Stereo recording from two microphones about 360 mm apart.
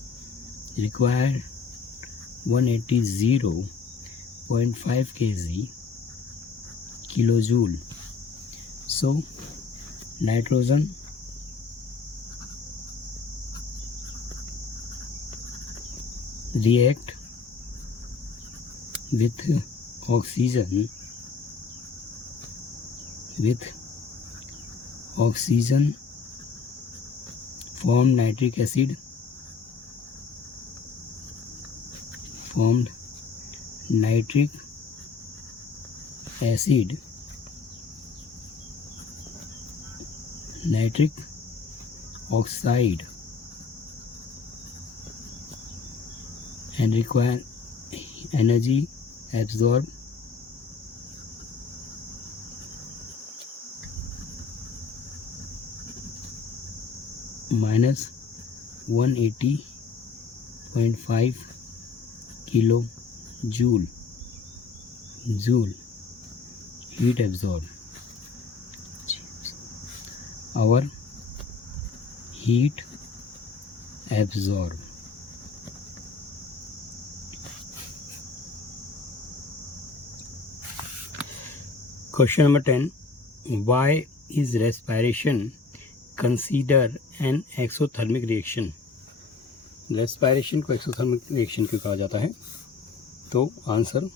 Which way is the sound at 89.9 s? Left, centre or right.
Centre.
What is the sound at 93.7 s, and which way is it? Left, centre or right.
Speech, centre.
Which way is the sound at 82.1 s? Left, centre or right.
Centre.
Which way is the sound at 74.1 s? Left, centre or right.
Centre.